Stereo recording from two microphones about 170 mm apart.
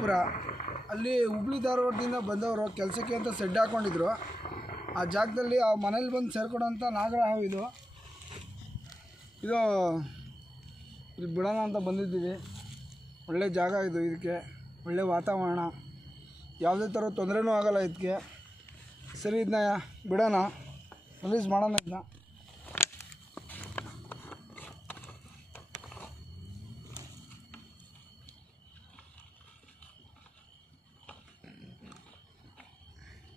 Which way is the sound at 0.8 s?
5° left (ahead or behind).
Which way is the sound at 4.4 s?
45° left (ahead or behind).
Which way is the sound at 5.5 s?
5° right (ahead or behind).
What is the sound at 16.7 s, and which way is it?
Speech, 5° right (ahead or behind).